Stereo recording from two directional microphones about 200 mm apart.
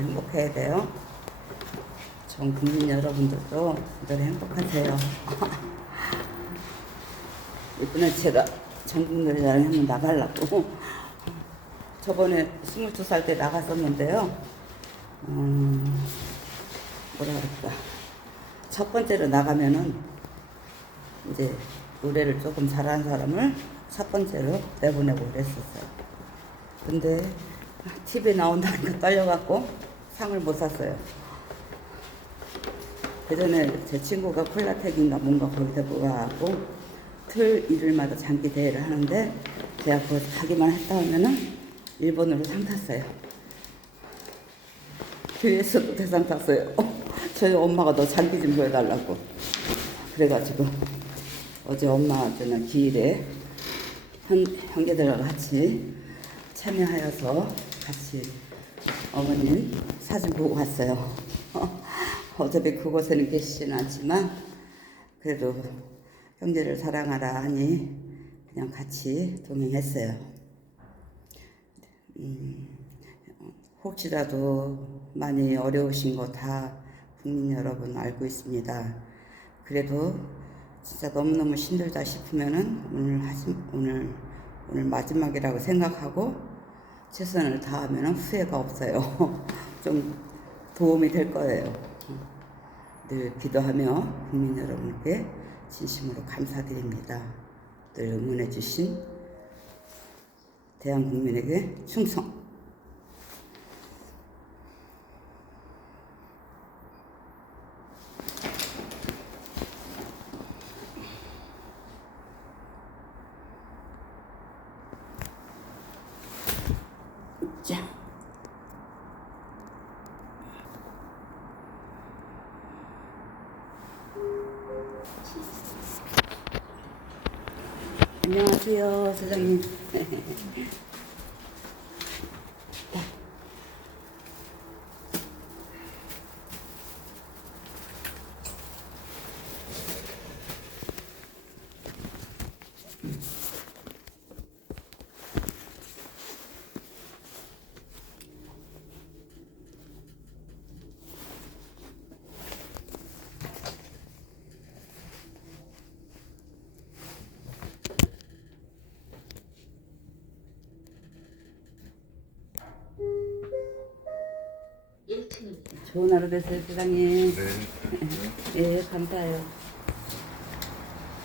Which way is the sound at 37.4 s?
15° right (ahead or behind).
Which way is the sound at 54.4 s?
20° right (ahead or behind).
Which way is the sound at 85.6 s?
10° right (ahead or behind).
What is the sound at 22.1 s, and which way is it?
Speech, 20° right (ahead or behind).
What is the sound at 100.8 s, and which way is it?
Speech, 15° right (ahead or behind).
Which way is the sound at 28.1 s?
15° right (ahead or behind).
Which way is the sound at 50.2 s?
20° right (ahead or behind).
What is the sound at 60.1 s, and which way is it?
Speech, 15° right (ahead or behind).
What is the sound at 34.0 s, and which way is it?
Speech, 15° right (ahead or behind).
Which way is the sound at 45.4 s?
15° right (ahead or behind).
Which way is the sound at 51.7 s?
25° right (ahead or behind).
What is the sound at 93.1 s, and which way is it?
Speech, 15° right (ahead or behind).